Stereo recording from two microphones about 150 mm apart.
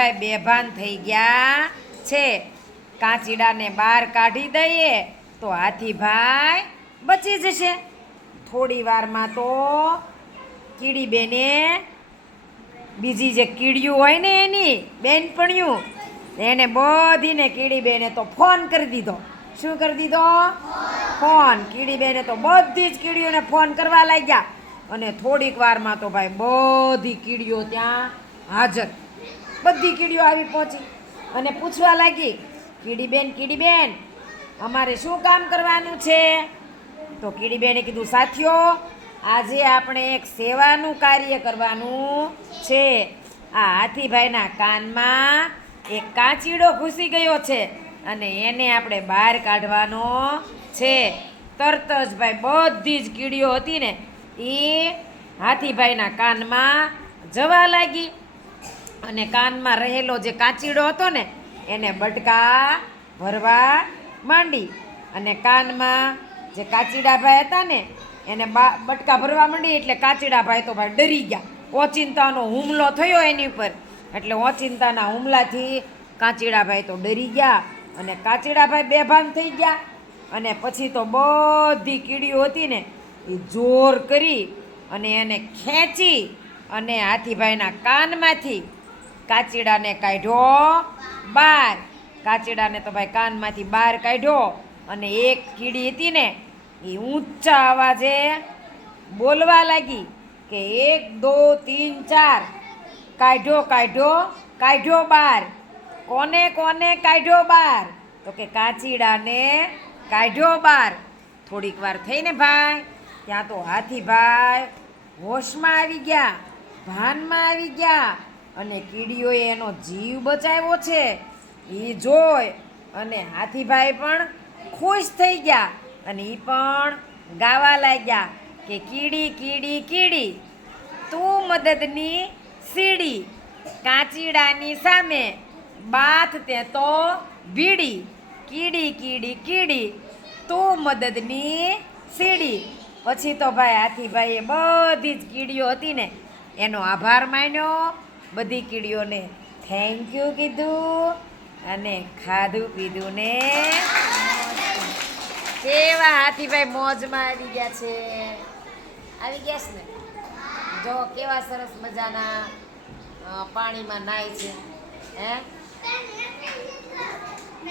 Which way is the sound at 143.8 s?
15° left (ahead or behind).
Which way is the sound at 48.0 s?
10° left (ahead or behind).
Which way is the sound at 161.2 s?
25° right (ahead or behind).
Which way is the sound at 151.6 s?
15° left (ahead or behind).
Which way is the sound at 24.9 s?
15° left (ahead or behind).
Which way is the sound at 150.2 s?
25° left (ahead or behind).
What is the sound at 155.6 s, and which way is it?
A woman's voice, 5° right (ahead or behind).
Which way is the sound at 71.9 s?
10° left (ahead or behind).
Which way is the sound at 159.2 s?
20° right (ahead or behind).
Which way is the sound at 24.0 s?
15° left (ahead or behind).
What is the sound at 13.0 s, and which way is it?
Speech, 15° left (ahead or behind).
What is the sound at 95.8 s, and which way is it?
A woman's voice, 5° left (ahead or behind).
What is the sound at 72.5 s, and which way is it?
A woman's voice, centre (ahead or behind).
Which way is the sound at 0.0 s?
Centre (ahead or behind).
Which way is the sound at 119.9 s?
30° left (ahead or behind).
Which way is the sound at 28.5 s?
10° left (ahead or behind).